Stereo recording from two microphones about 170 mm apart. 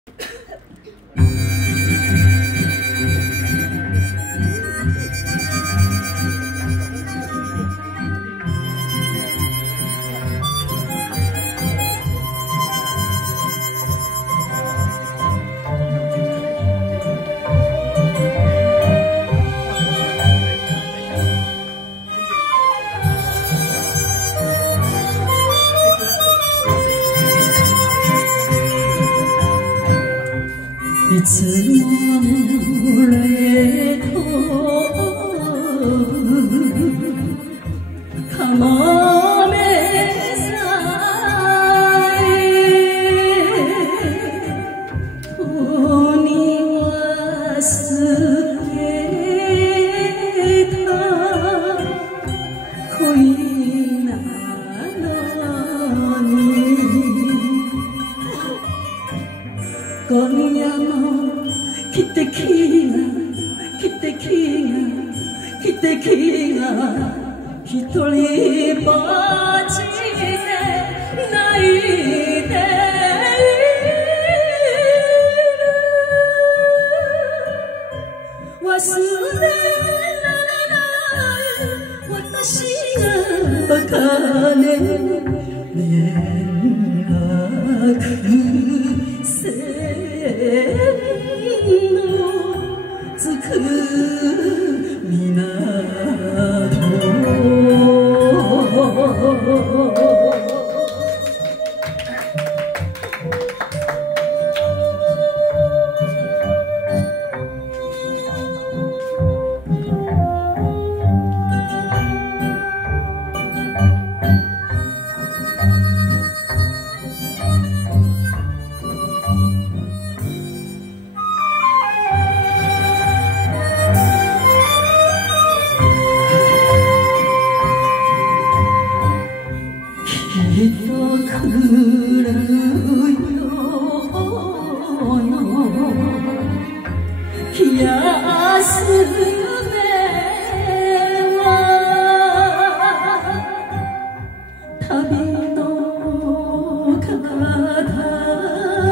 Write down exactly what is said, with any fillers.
いつも俺とかもめさえとに忘れた恋なのに今夜も汽笛が汽笛が汽笛が一人ぼっちで泣いている忘れられない私がバカね連絡せつく港気休めは旅の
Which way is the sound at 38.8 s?
70° left (ahead or behind).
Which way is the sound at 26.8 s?
45° left (ahead or behind).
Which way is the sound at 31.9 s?
60° left (ahead or behind).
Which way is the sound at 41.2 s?
65° left (ahead or behind).